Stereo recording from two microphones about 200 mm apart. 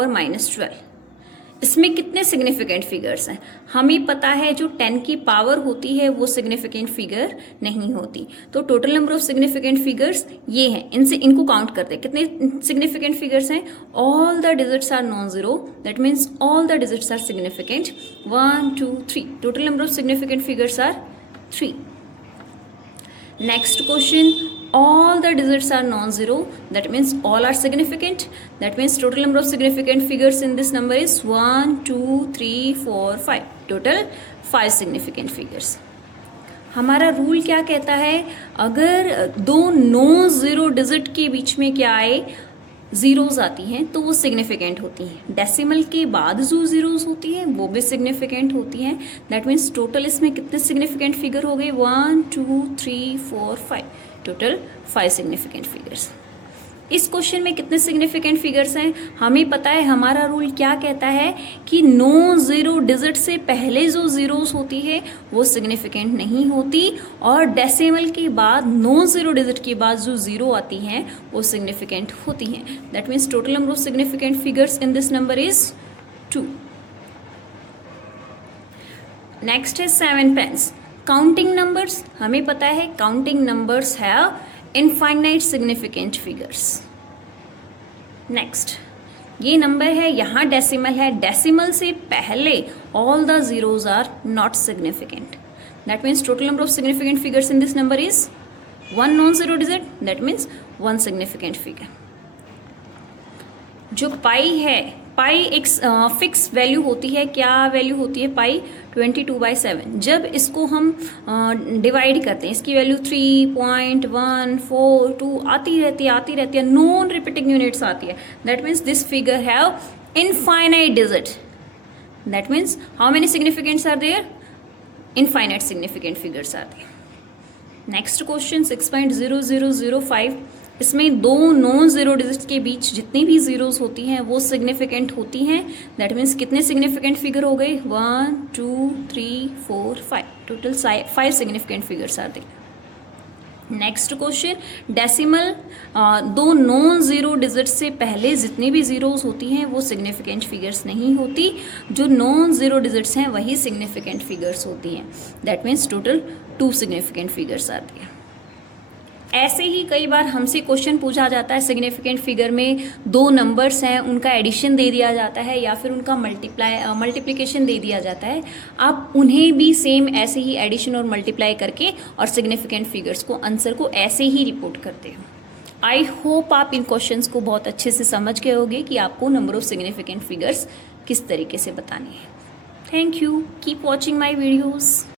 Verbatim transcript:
और minus twelve. इसमें कितने सिग्निफिकेंट फिगर्स हैं? हमें पता है जो टेन की पावर होती है वो सिग्निफिकेंट फिगर नहीं होती। तो total number of significant figures ये हैं, इनसे इनको काउंट करते हैं। कितने सिग्निफिकेंट फिगर्स हैं? All the digits are non zero, that means all the digits are significant. One two three, total number of significant figures are three. Next question, all the digits are non-zero, that means all are significant, that means total number of significant figures in this number is one, two, three, four, five, total five significant figures. हमारा rule क्या कहता है? अगर दो non zero digit के बीच में क्या आए, ज़ीरोज़ आती हैं तो वो सिग्निफिकेंट होती हैं। डेसिमल के बाद जो ज़ीरोज़ होती हैं वो भी सिग्निफिकेंट होती हैं। दैट मीन्स टोटल इसमें कितने सिग्निफिकेंट फिगर हो गए? One two three four five, total five significant figures. इस क्वेश्चन में कितने सिग्निफिकेंट फिगर्स हैं? हमें पता है हमारा रूल क्या कहता है कि नॉन ज़ीरो डिजिट से पहले जो ज़ीरोज़ होती है वो सिग्निफिकेंट नहीं होती, और डेसिमल के बाद नॉन ज़ीरो डिजिट के बाद जो ज़ीरो आती हैं वो सिग्निफिकेंट होती हैं। That means total number of significant figures in this number is to. Next है सेवन पेंस। काउंटिंग नंबर्स, हमें पता है counting numbers have infinite significant figures. Next, ये नंबर है, यहाँ डेसिमल है, डेसिमल से पहले all the zeros are not significant. That means total number of significant figures in this number is one non zero digit, that means one significant figure. जो पाई है, पाई एक fix value होती है। क्या वैल्यू होती है पाई? Twenty two by seven. जब इसको हम डिवाइड करते हैं, इसकी value three point one four to आती रहती है आती रहती है नॉन रिपीटिंग यूनिट्स आती है। That means this figure have infinite digit. That means how many सिग्निफिकेंट्स are there? Infinite significant figures are there. Next question six point zero zero zero five. इसमें दो नॉन ज़ीरो डिजिट के बीच जितनी भी zeros होती हैं वो सिग्निफिकेंट होती हैं। दैट मीन्स कितने सिग्निफिकेंट फिगर हो गए? One two three four five, total five significant figures are there. Next question, decimal, दो नॉन ज़ीरो डिजिट से पहले जितनी भी ज़ीरोज़ होती हैं वो सिग्निफिकेंट फिगर्स नहीं होती। जो नॉन ज़ीरो डिजिट्स हैं वही सिग्निफिकेंट फिगर्स होती हैं। That means total two significant figures are there. ऐसे ही कई बार हमसे क्वेश्चन पूछा जाता है, सिग्निफिकेंट फिगर में दो नंबर्स हैं, उनका एडिशन दे दिया जाता है या फिर उनका मल्टीप्लाई मल्टीप्लिकेशन दे दिया जाता है। आप उन्हें भी सेम ऐसे ही एडिशन और मल्टीप्लाई करके और सिग्निफिकेंट फिगर्स को, आंसर को ऐसे ही रिपोर्ट करते हो। आई होप आप इन क्वेश्चंस को बहुत अच्छे से समझ गए होंगे कि आपको नंबर ऑफ सिग्निफिकेंट फिगर्स किस तरीके से बताने हैं। Thank you, keep watching my videos.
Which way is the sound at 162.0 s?
45° right (ahead or behind).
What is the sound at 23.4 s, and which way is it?
A woman's voice, 50° right (ahead or behind).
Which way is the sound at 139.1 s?
50° right (ahead or behind).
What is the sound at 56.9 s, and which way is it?
A woman's voice, 45° right (ahead or behind).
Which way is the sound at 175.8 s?
45° right (ahead or behind).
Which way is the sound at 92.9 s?
50° right (ahead or behind).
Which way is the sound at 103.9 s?
50° right (ahead or behind).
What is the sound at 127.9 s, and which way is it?
A woman's voice, 50° right (ahead or behind).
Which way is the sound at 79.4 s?
50° right (ahead or behind).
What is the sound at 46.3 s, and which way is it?
A woman's voice, 50° right (ahead or behind).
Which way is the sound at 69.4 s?
50° right (ahead or behind).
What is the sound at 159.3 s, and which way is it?
A woman's voice, 45° right (ahead or behind).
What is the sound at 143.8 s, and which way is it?
A woman's voice, 50° right (ahead or behind).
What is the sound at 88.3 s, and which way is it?
A woman's voice, 50° right (ahead or behind).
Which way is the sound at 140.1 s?
50° right (ahead or behind).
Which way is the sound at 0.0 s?
50° right (ahead or behind).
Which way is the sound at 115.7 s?
50° right (ahead or behind).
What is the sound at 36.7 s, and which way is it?
A woman's voice, 50° right (ahead or behind).